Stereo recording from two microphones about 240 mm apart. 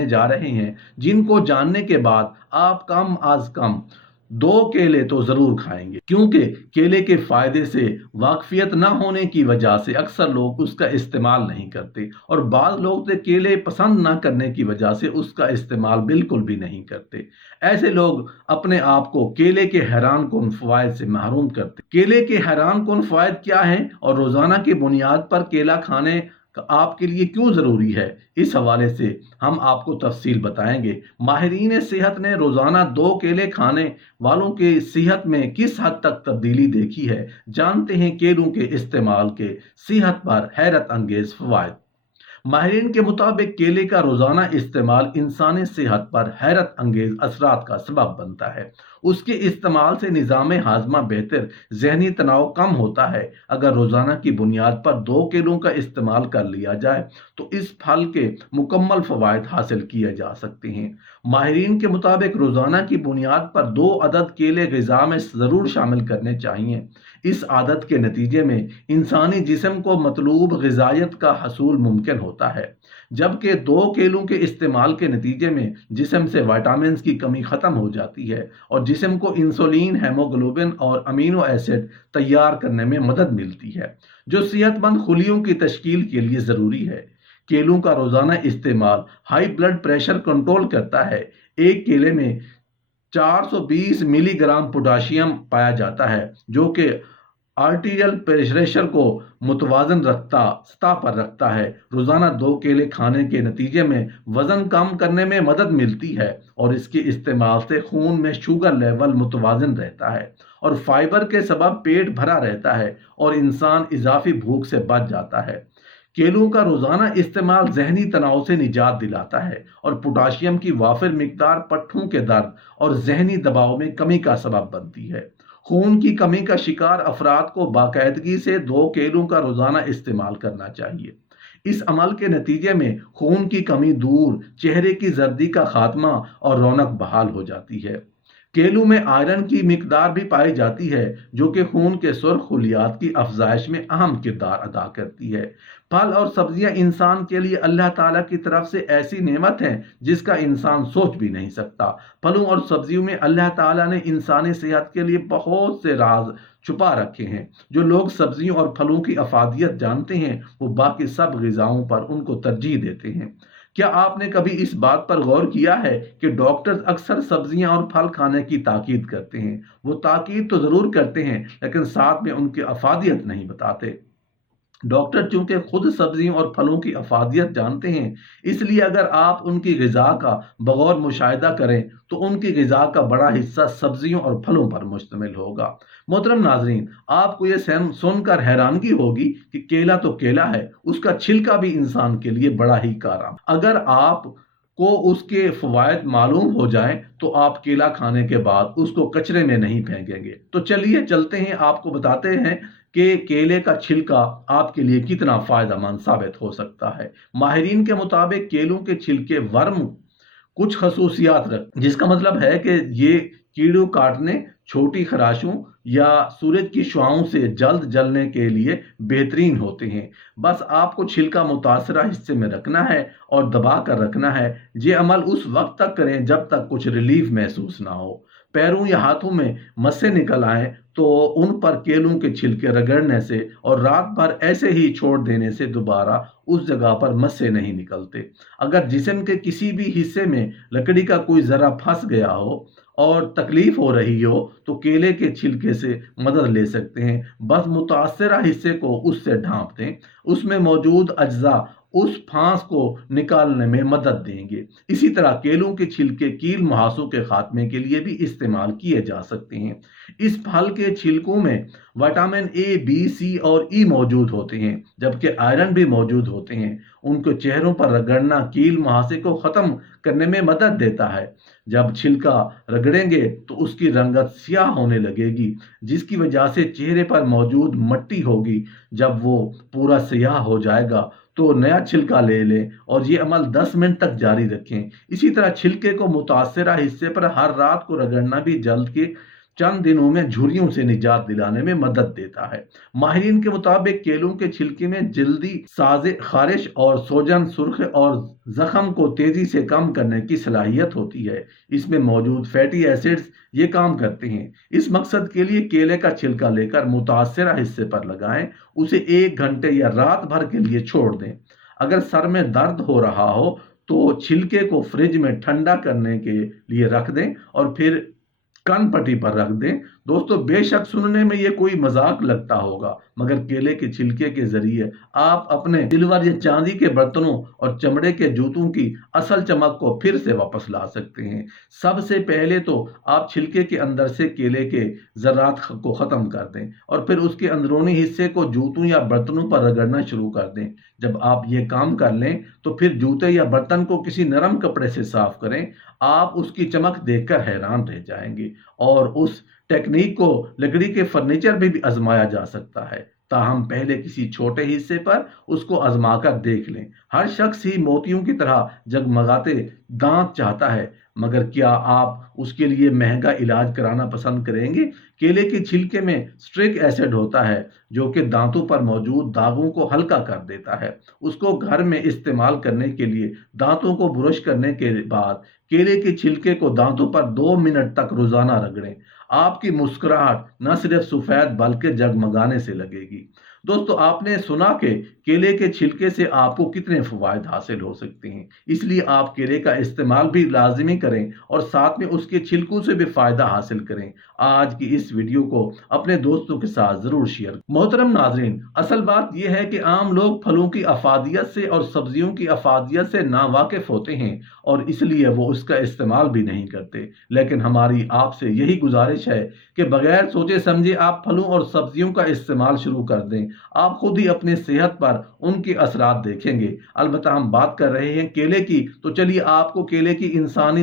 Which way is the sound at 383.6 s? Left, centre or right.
Left.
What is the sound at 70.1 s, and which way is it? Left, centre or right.
Speech, left.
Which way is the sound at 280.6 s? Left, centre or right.
Left.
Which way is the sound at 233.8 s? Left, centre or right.
Left.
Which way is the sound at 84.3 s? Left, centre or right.
Left.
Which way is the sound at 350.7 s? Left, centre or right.
Left.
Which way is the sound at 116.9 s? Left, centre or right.
Left.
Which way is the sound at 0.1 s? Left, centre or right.
Left.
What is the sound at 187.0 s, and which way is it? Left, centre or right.
Speech, left.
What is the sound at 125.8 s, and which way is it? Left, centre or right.
Speech, left.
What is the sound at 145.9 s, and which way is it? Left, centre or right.
Speech, left.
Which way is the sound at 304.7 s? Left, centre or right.
Left.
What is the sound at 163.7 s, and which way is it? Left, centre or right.
Speech, left.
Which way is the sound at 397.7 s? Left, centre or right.
Left.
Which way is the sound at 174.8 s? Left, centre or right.
Left.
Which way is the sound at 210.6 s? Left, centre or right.
Left.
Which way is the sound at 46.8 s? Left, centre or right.
Left.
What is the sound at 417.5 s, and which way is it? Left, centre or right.
Speech, left.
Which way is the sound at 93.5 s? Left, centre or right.
Left.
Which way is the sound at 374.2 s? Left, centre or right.
Left.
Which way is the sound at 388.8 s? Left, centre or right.
Left.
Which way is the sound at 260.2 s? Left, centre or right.
Left.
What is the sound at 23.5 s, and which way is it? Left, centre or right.
Speech, left.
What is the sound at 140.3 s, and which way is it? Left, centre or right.
Speech, left.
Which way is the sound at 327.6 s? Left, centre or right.
Left.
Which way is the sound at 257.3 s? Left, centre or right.
Left.